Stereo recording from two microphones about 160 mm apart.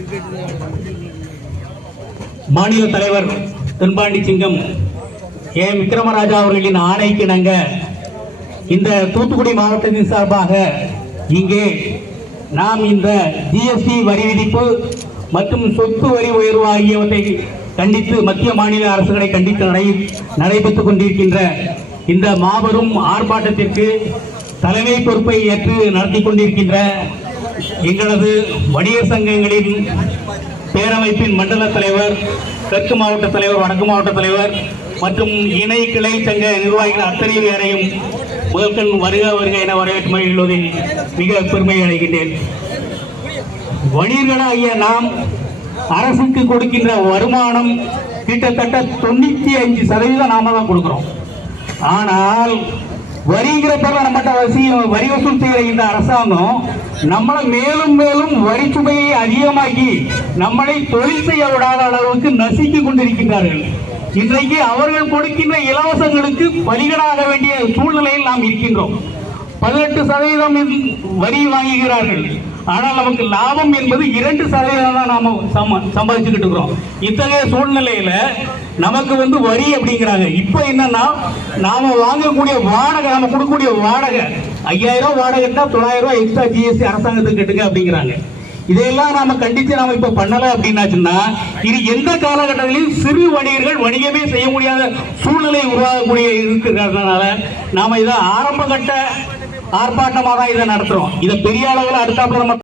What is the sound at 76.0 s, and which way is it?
A man's voice, 35° left (ahead or behind).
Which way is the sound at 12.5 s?
35° left (ahead or behind).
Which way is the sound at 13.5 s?
15° left (ahead or behind).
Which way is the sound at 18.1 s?
15° left (ahead or behind).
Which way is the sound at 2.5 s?
40° left (ahead or behind).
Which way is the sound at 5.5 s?
20° left (ahead or behind).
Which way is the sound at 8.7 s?
35° left (ahead or behind).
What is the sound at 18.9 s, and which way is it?
A man's voice, 30° left (ahead or behind).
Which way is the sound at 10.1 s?
25° left (ahead or behind).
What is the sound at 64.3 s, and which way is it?
A man's voice, 20° left (ahead or behind).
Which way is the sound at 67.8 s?
30° left (ahead or behind).